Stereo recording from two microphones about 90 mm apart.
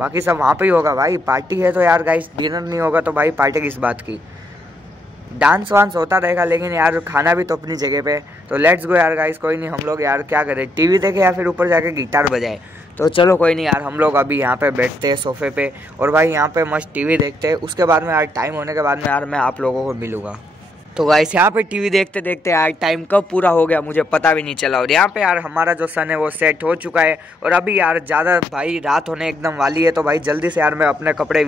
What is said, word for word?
बाकी सब वहाँ पे ही होगा भाई, पार्टी है तो यार गाइस, डिनर नहीं होगा तो भाई पार्टी किस बात की। डांस वांस होता रहेगा लेकिन यार खाना भी तो अपनी जगह पे। तो लेट्स गो यार गाइस, कोई नहीं, हम लोग यार क्या करें, टीवी देखे या फिर ऊपर जाके गिटार बजाए। तो चलो कोई नहीं यार, हम लोग अभी यहाँ पे बैठते हैं सोफे पे और भाई यहाँ पे मस्त टीवी देखते हैं। उसके बाद में यार टाइम होने के बाद में यार मैं आप लोगों को मिलूँगा। तो गाइस यहाँ पे टीवी देखते देखते यार टाइम कब पूरा हो गया मुझे पता भी नहीं चला। और यहाँ पे यार हमारा जो सन है वो सेट हो चुका है और अभी यार ज़्यादा भाई रात होने एकदम वाली है। तो भाई जल्दी से यार मैं अपने कपड़े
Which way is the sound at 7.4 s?
45° right (ahead or behind).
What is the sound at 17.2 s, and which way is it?
Speech, 40° right (ahead or behind).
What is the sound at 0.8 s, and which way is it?
Speech, 35° right (ahead or behind).